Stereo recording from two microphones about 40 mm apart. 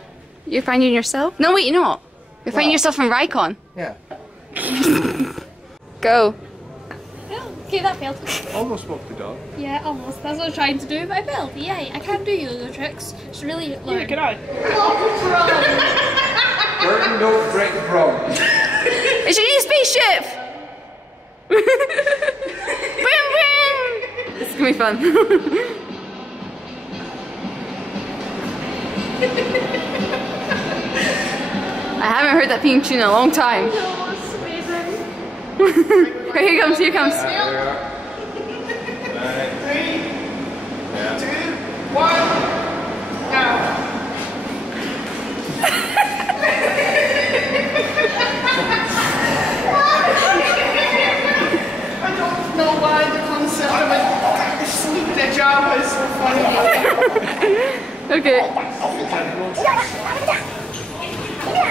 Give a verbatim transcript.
You're finding yourself? No, wait, you're not. You're finding yourself from Rykon. Yeah. Go. Okay, that failed. Almost walked the dog. Yeah, almost. That's what I was trying to do, but I failed. Yay, I can't do yo-yo tricks. It's really low. Yeah, can I? Burton, don't break the problem. It's your new spaceship! Brim, brim! This is gonna be fun. I haven't heard that theme tune in a long time. No, it's amazing. Here he comes, here he comes. Yeah, Three, yeah. two, one, now. I don't know why the concept of a sleeping at Java is so funny. Okay.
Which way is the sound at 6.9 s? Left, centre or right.
Centre.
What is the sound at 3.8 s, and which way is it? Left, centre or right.
A woman's voice, centre.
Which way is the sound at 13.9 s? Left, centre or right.
Right.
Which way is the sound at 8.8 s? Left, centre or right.
Centre.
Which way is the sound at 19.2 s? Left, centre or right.
Centre.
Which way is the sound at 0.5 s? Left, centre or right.
Centre.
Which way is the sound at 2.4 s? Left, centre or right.
Centre.